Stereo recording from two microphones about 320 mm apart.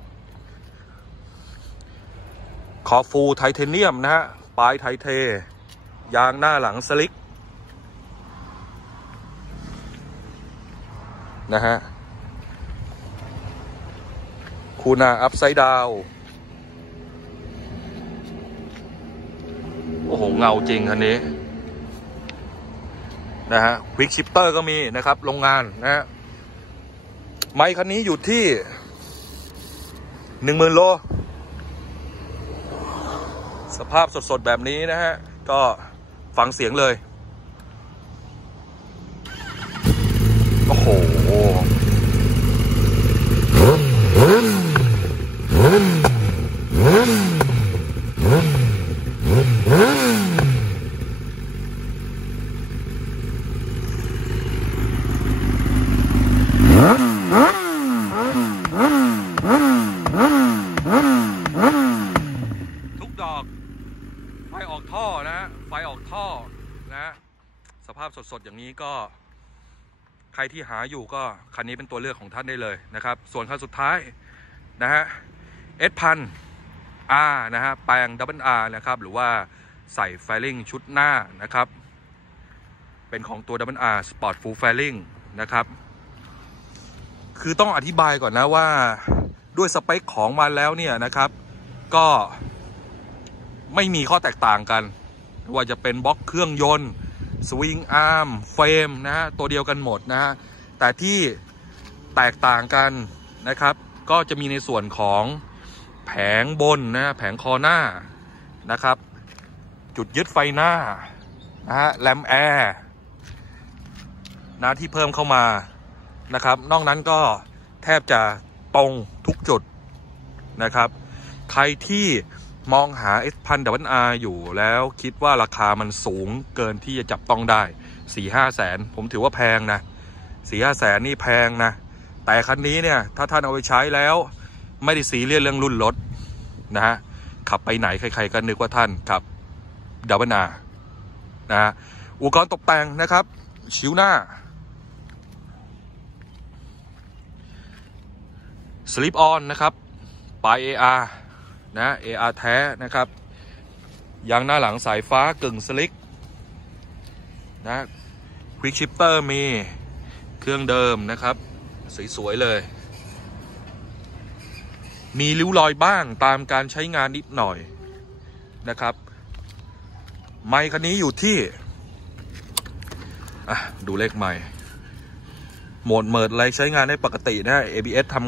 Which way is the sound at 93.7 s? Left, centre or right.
Centre.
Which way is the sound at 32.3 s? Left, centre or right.
Left.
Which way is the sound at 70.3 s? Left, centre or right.
Centre.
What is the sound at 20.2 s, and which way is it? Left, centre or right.
A man's voice, centre.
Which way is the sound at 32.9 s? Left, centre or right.
Centre.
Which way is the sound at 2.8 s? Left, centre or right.
Centre.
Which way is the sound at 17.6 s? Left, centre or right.
Left.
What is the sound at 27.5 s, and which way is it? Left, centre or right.
Speech, centre.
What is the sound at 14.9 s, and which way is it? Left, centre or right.
Speech, centre.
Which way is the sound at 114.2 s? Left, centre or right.
Centre.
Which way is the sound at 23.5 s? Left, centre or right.
Centre.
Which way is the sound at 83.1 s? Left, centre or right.
Centre.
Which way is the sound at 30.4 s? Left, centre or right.
Centre.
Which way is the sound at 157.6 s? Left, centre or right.
Centre.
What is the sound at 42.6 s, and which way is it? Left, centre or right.
Vehicle, centre.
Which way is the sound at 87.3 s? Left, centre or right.
Centre.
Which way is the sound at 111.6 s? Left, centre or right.
Centre.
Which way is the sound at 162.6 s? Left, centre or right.
Left.